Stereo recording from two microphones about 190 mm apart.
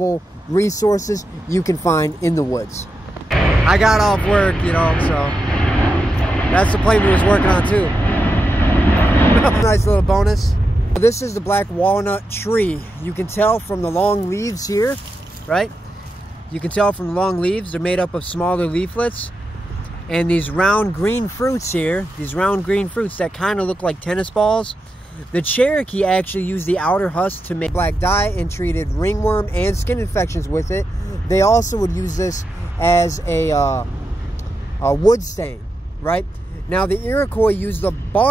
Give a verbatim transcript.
resources you can find in the woods. I got off work, you know, so that's the plane we was working on too. Nice little bonus. This is the black walnut tree. You can tell from the long leaves here, right? You can tell from the long leaves, they're made up of smaller leaflets. And these round green fruits here, these round green fruits that kind of look like tennis balls. The Cherokee actually used the outer husk to make black dye and treated ringworm and skin infections with it. They also would use this as a, uh, a wood stain, right? Now the Iroquois used the bark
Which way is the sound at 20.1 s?
5° left (ahead or behind).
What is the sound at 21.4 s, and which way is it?
Speech, 15° left (ahead or behind).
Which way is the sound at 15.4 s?
Centre (ahead or behind).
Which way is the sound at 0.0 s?
15° left (ahead or behind).